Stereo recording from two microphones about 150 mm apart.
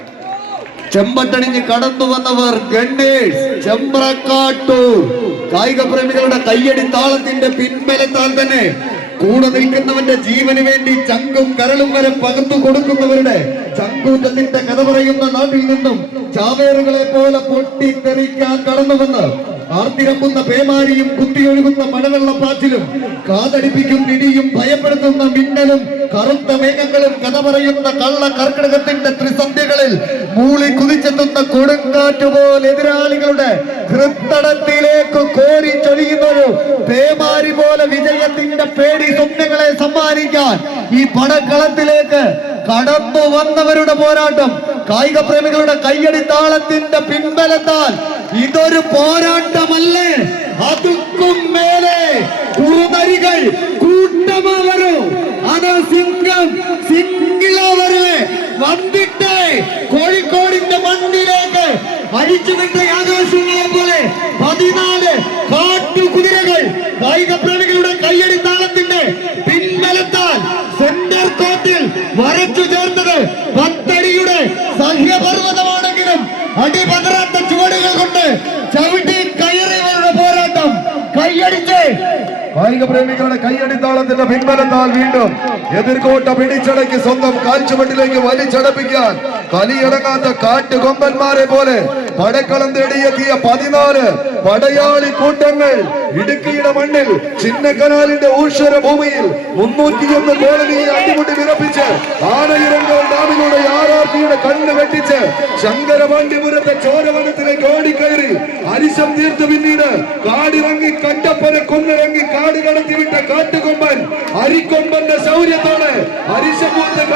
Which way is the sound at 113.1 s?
40° right (ahead or behind).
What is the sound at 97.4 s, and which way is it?
A man's voice, centre (ahead or behind).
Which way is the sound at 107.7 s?
40° right (ahead or behind).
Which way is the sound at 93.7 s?
Centre (ahead or behind).